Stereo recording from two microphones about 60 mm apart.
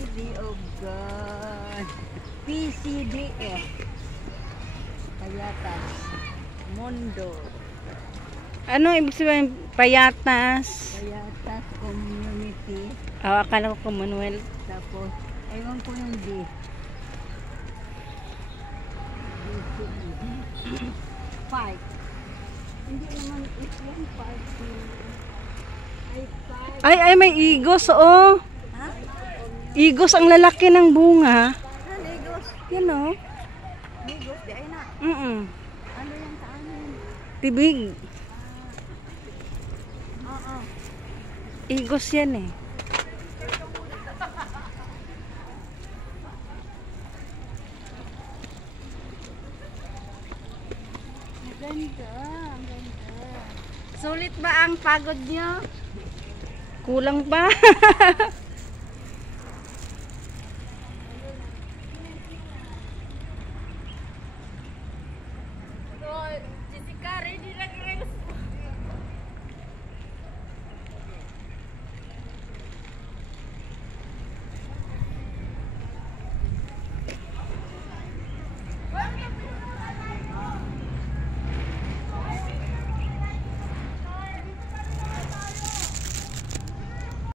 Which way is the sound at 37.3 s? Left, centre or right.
Right.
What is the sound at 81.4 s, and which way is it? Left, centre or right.
Vehicle, left.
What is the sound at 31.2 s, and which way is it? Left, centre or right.
A woman's voice, right.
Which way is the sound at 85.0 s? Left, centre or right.
Centre.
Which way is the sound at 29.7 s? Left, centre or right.
Centre.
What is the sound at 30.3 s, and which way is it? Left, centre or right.
Speech, centre.